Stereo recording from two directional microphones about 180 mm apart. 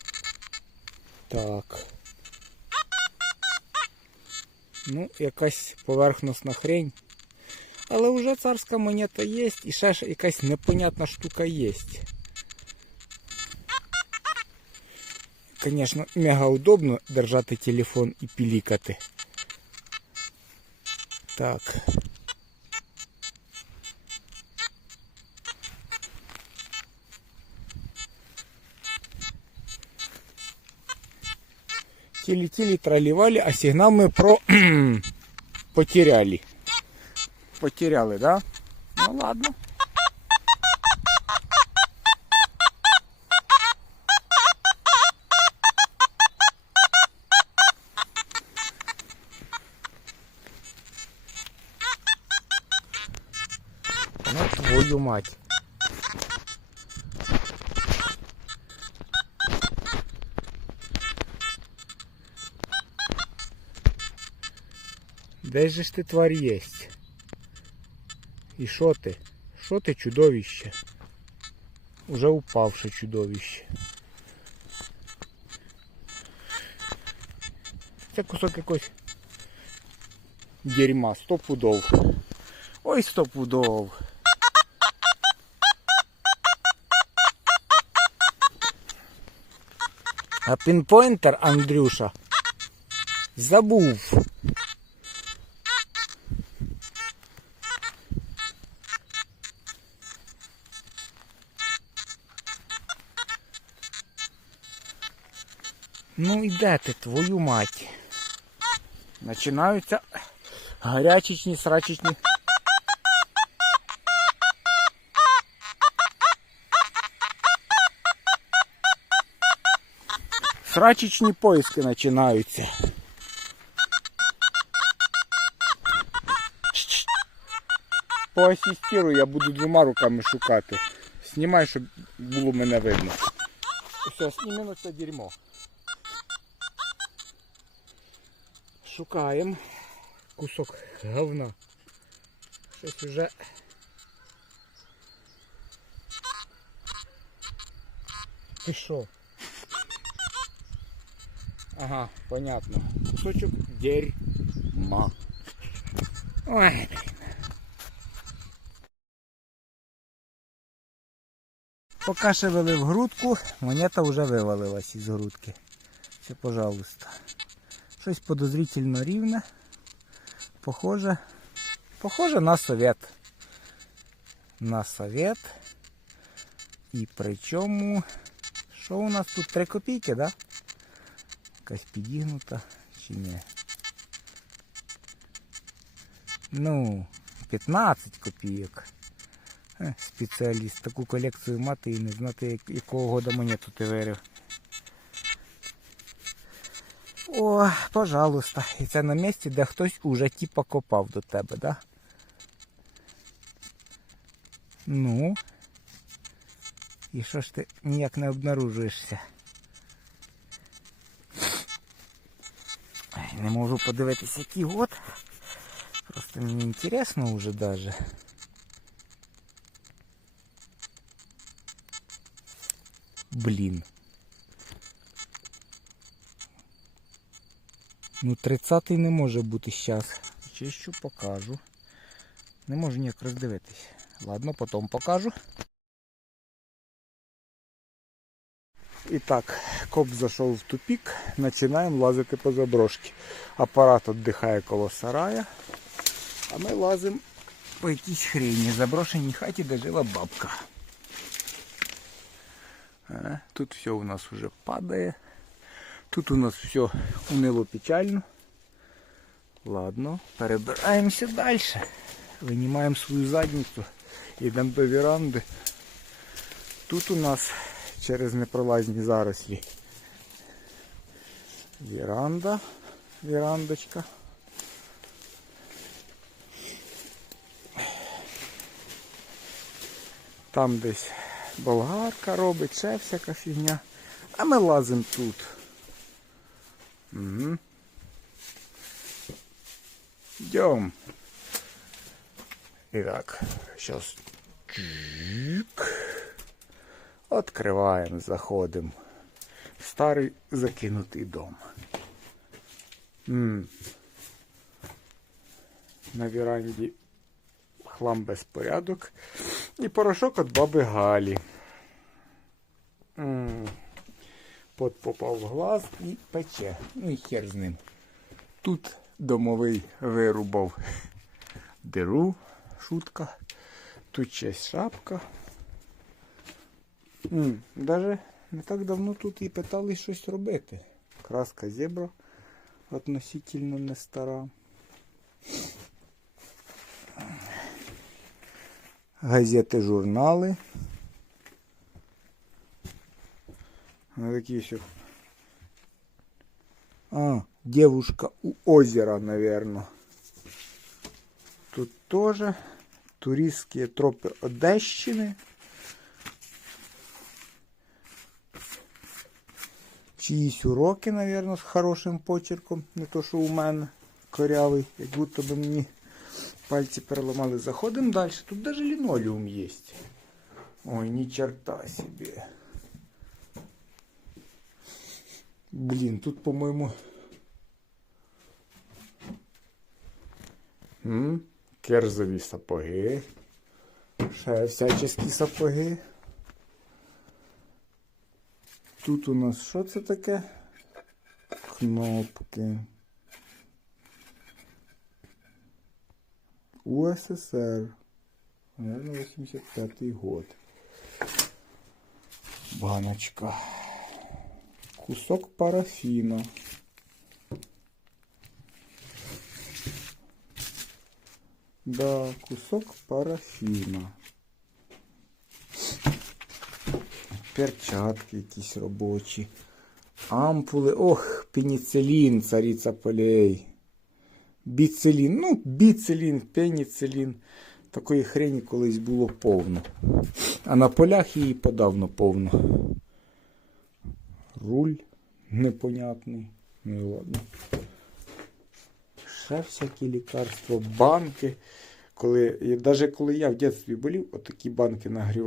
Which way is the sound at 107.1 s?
25° right (ahead or behind).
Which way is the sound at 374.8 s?
25° right (ahead or behind).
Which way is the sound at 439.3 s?
20° right (ahead or behind).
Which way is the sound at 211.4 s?
30° right (ahead or behind).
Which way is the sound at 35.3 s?
30° right (ahead or behind).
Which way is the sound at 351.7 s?
5° right (ahead or behind).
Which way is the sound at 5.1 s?
40° right (ahead or behind).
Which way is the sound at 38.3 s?
15° right (ahead or behind).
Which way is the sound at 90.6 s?
35° right (ahead or behind).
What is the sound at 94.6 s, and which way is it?
Telephone dialing, 30° right (ahead or behind).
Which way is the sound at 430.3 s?
45° right (ahead or behind).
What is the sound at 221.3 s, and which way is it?
Music, 15° right (ahead or behind).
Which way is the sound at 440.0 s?
25° right (ahead or behind).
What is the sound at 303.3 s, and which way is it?
Speech, 20° right (ahead or behind).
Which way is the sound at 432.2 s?
45° right (ahead or behind).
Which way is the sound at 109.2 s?
15° right (ahead or behind).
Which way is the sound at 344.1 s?
5° right (ahead or behind).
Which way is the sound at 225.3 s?
15° right (ahead or behind).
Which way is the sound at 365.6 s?
15° right (ahead or behind).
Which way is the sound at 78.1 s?
45° right (ahead or behind).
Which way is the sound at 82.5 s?
15° right (ahead or behind).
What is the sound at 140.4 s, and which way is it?
Speech, 60° right (ahead or behind).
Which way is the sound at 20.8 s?
40° right (ahead or behind).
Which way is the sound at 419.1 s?
35° right (ahead or behind).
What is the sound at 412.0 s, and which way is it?
Speech, 20° right (ahead or behind).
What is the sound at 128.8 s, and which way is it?
Speech, 40° right (ahead or behind).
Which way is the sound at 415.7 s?
25° right (ahead or behind).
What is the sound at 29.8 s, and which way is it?
Music, 40° right (ahead or behind).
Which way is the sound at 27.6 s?
30° right (ahead or behind).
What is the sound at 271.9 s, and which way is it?
Speech, 25° right (ahead or behind).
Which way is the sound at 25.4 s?
35° right (ahead or behind).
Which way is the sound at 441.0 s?
Centre (ahead or behind).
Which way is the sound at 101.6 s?
20° right (ahead or behind).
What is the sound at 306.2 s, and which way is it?
Speech, 5° right (ahead or behind).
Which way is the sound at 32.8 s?
35° right (ahead or behind).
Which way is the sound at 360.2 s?
25° right (ahead or behind).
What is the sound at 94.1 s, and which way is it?
Speech, 55° right (ahead or behind).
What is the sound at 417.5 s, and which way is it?
Speech, centre (ahead or behind).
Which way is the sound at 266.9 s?
15° right (ahead or behind).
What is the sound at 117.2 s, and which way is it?
Honk, 5° right (ahead or behind).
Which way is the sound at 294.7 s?
5° right (ahead or behind).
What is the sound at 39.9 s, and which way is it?
Honk, 10° right (ahead or behind).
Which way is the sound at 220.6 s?
15° right (ahead or behind).